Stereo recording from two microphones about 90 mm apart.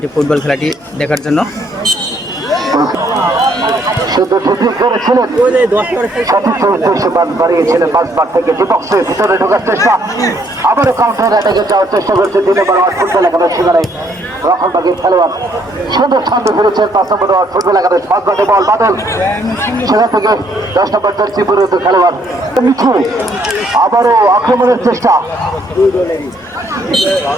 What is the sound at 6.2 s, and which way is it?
Speech, 40° right (ahead or behind).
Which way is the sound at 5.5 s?
15° right (ahead or behind).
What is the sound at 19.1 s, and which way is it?
Speech, 25° left (ahead or behind).